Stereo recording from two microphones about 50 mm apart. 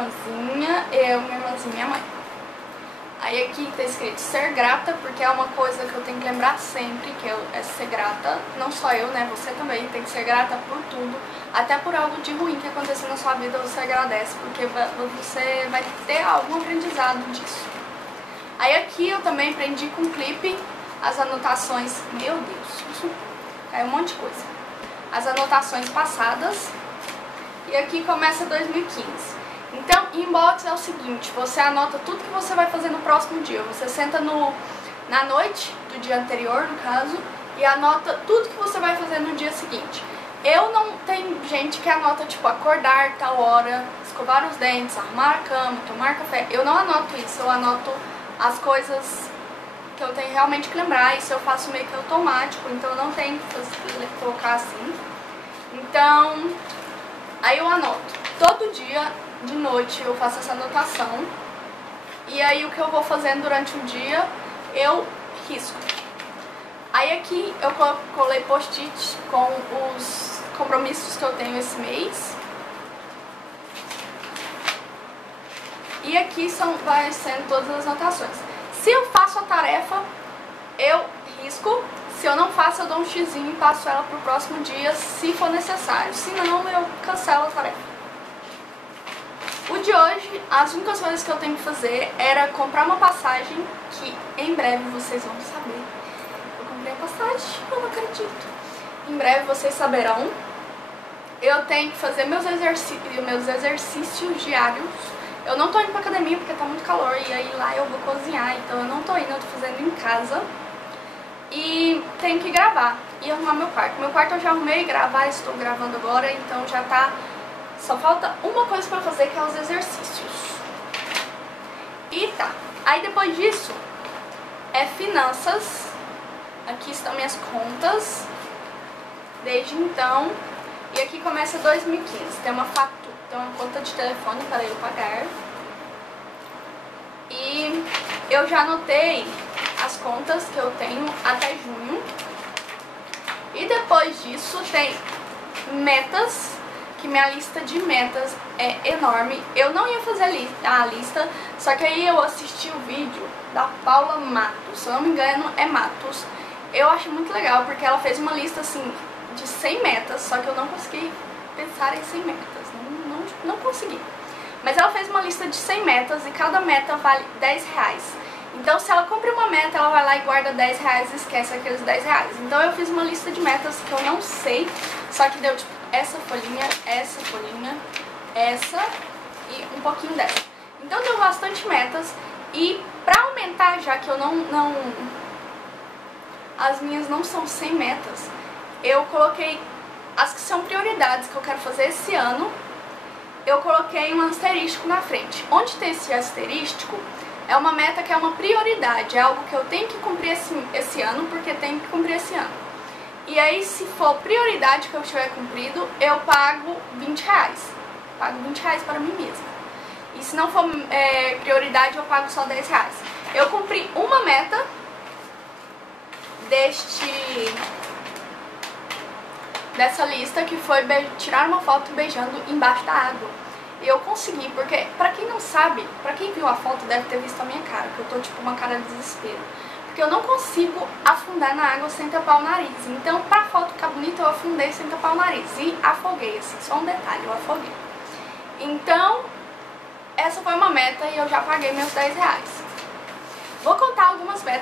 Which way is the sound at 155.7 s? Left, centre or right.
Centre.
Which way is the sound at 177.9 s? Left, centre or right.
Centre.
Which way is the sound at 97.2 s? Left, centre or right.
Centre.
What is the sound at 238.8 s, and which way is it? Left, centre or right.
A woman's voice, centre.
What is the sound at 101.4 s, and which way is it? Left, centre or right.
A woman's voice, centre.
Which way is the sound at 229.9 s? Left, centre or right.
Centre.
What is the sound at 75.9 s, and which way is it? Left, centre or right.
A woman's voice, centre.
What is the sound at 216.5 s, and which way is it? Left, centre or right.
A woman's voice, centre.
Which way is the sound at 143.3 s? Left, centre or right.
Centre.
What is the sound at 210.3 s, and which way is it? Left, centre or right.
A woman's voice, centre.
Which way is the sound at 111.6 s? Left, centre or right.
Centre.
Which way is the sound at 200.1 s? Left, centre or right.
Centre.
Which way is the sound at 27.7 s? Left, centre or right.
Centre.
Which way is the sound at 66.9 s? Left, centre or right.
Centre.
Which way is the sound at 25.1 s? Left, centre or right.
Centre.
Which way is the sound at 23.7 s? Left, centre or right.
Centre.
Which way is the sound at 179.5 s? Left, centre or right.
Centre.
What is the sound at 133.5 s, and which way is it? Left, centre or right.
A woman's voice, centre.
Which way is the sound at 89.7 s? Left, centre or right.
Centre.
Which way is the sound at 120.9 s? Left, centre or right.
Centre.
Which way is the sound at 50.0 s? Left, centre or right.
Centre.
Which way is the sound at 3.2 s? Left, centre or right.
Centre.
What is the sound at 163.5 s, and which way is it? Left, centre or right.
A woman's voice, centre.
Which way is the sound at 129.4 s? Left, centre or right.
Centre.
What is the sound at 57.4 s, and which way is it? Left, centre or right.
A woman's voice, centre.